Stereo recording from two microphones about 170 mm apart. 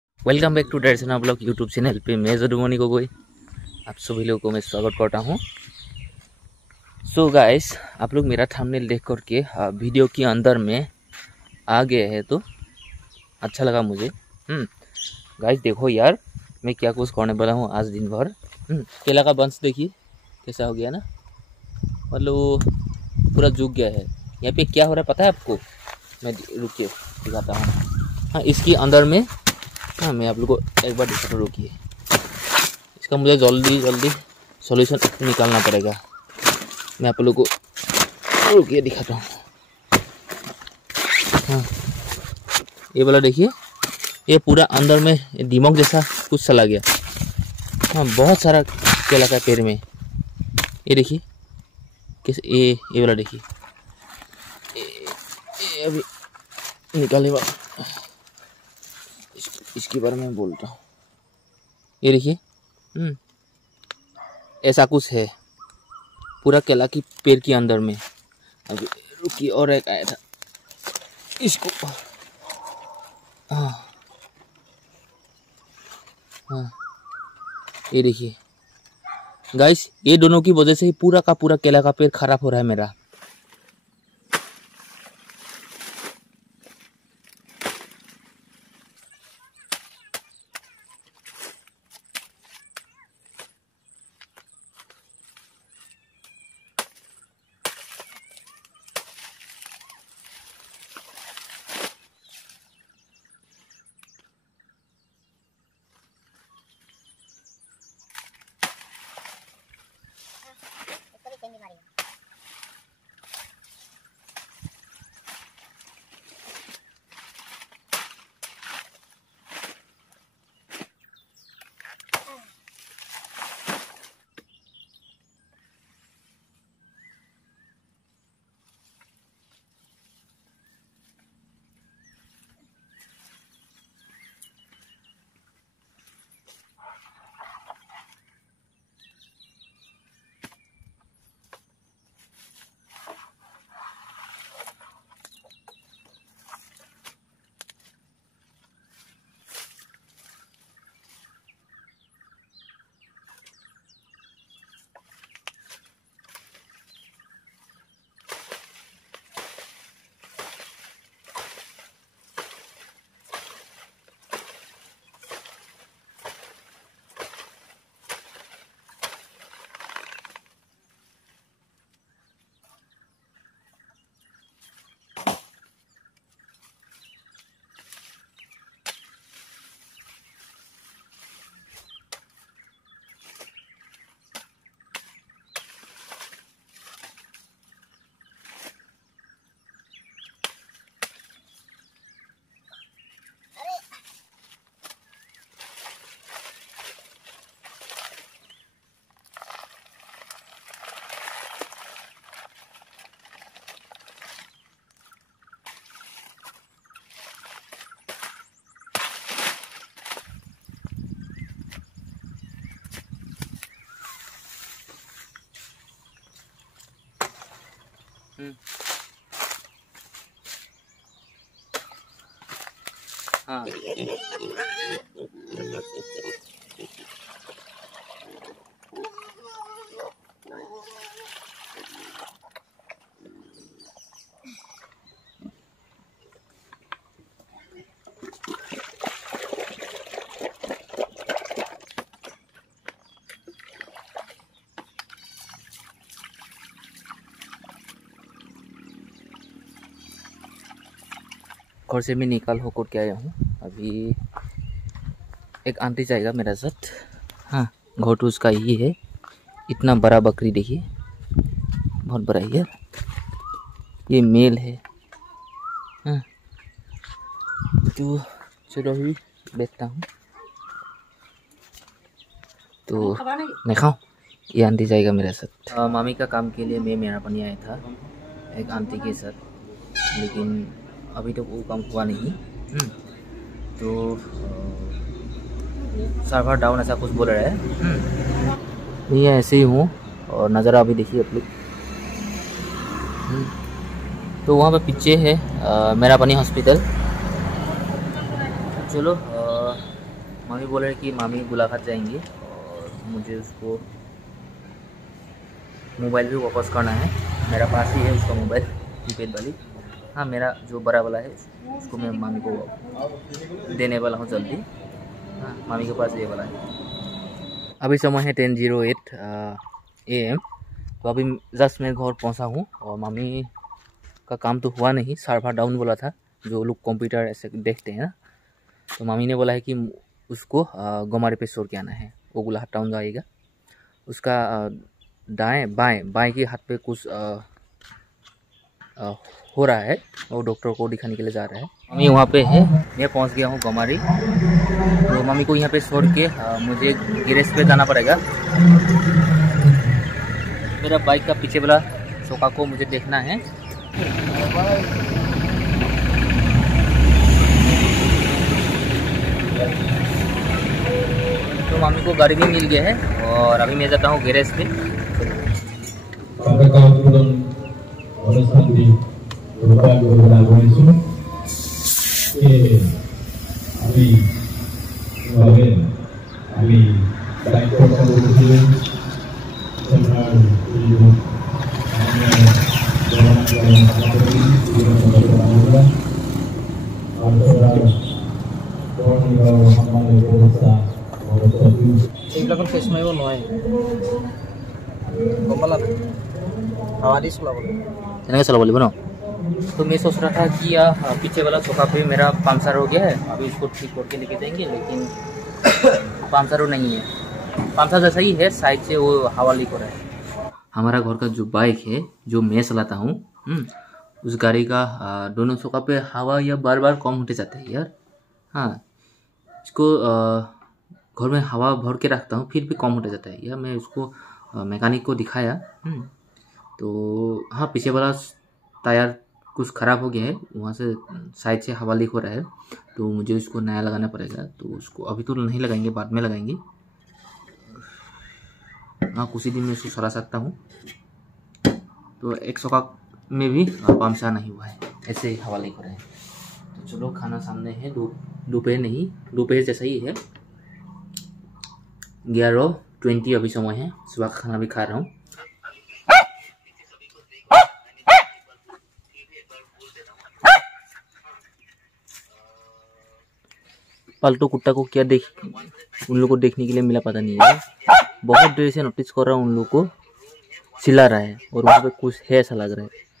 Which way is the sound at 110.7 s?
10° right (ahead or behind).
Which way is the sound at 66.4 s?
30° left (ahead or behind).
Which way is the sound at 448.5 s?
15° right (ahead or behind).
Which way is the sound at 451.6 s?
15° right (ahead or behind).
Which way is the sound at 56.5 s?
15° left (ahead or behind).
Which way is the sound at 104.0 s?
Centre (ahead or behind).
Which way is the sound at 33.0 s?
35° left (ahead or behind).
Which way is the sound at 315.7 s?
10° right (ahead or behind).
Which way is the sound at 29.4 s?
5° right (ahead or behind).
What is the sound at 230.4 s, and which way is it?
Pig, centre (ahead or behind).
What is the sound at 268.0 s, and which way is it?
Speech, 35° right (ahead or behind).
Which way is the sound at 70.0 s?
20° right (ahead or behind).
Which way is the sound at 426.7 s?
20° right (ahead or behind).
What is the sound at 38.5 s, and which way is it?
Speech, 40° left (ahead or behind).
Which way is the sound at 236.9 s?
5° right (ahead or behind).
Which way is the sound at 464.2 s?
5° right (ahead or behind).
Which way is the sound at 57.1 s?
35° left (ahead or behind).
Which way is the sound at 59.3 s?
40° left (ahead or behind).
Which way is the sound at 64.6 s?
25° left (ahead or behind).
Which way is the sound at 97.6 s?
Centre (ahead or behind).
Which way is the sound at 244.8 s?
Centre (ahead or behind).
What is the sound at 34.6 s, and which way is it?
Speech, 35° left (ahead or behind).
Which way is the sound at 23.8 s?
35° left (ahead or behind).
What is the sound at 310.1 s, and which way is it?
Speech, 5° right (ahead or behind).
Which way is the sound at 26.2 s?
25° left (ahead or behind).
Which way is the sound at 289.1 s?
20° right (ahead or behind).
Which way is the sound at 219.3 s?
15° right (ahead or behind).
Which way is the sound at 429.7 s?
10° right (ahead or behind).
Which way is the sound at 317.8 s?
15° right (ahead or behind).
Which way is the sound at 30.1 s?
30° left (ahead or behind).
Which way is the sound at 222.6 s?
10° right (ahead or behind).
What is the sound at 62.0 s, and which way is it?
Speech, 30° left (ahead or behind).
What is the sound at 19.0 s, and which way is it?
Speech, 35° left (ahead or behind).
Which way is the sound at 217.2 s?
10° right (ahead or behind).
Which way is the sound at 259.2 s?
Centre (ahead or behind).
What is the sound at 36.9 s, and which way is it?
Speech, 40° left (ahead or behind).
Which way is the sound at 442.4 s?
10° right (ahead or behind).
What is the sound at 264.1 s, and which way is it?
Speech, 10° right (ahead or behind).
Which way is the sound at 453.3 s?
20° right (ahead or behind).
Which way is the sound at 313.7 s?
10° right (ahead or behind).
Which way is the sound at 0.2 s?
Centre (ahead or behind).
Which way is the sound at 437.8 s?
10° right (ahead or behind).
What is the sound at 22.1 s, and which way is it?
Speech, 35° left (ahead or behind).